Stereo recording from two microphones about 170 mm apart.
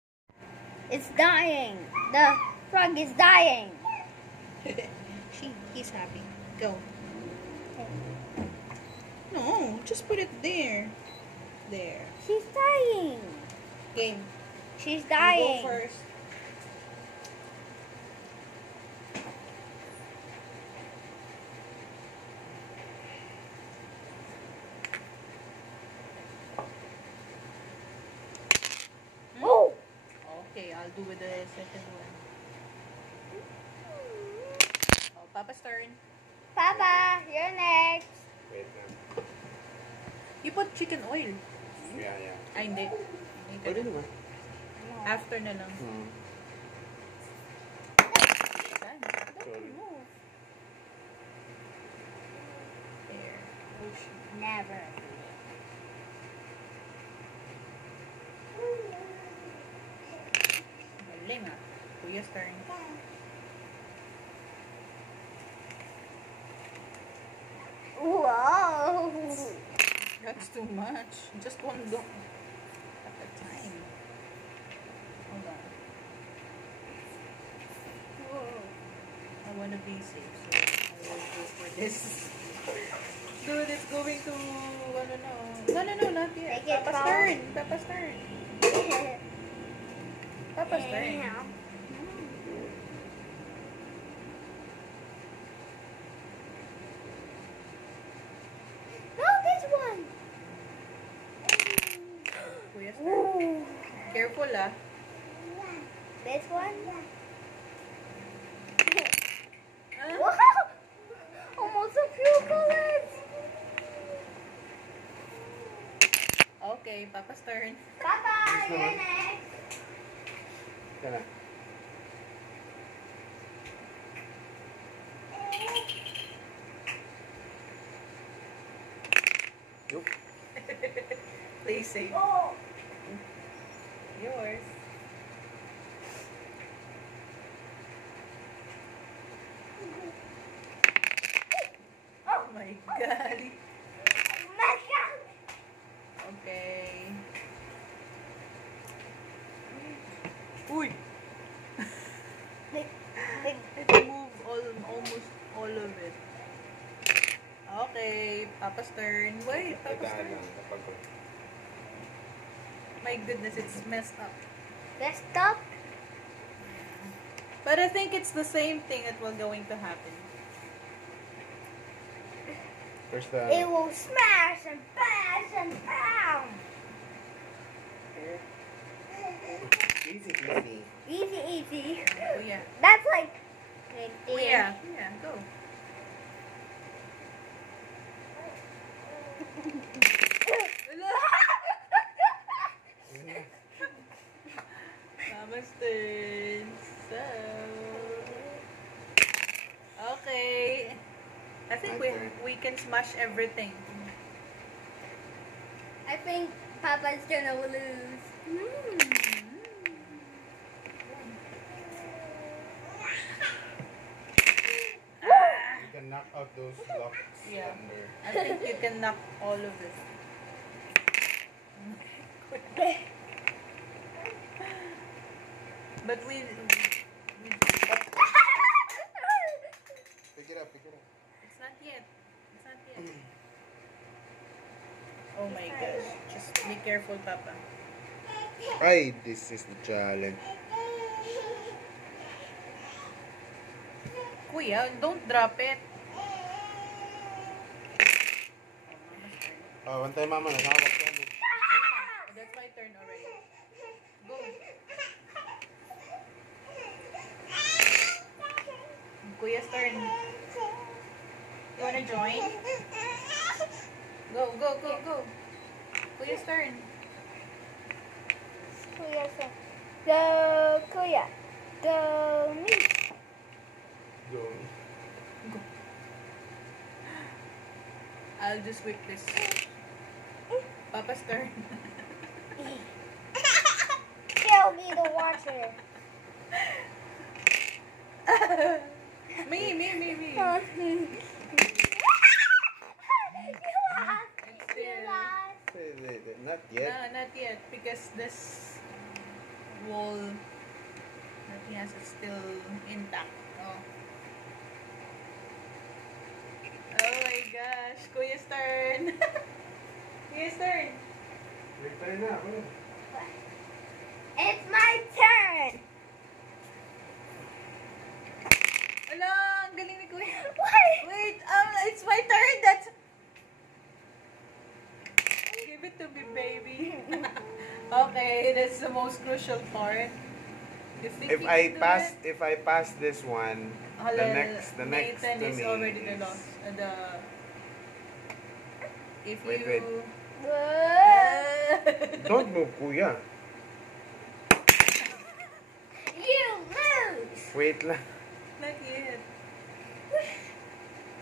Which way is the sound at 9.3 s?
45° left (ahead or behind).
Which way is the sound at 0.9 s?
5° left (ahead or behind).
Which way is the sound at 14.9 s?
5° left (ahead or behind).